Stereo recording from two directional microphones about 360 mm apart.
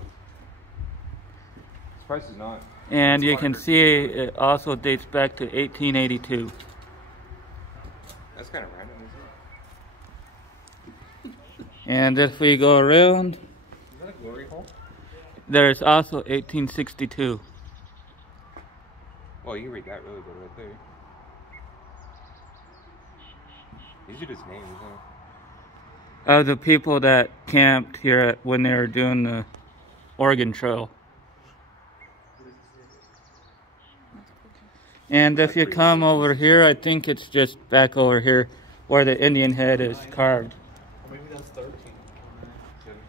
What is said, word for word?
This price is not. And you can see it also dates back to eighteen eighty-two. That's kind of random, isn't it? And if we go around, is that a glory hole? There's also eighteen sixty-two. Well, you read that really good right there. These are just names, huh? Of the people that camped here at, when they were doing the Oregon Trail. And if you come over here, I think it's just back over here where the Indian head is carved. Maybe that's thirteen.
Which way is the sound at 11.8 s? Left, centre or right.
Centre.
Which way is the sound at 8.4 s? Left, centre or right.
Centre.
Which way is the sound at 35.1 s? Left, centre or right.
Centre.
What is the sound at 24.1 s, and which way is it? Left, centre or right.
Speech, centre.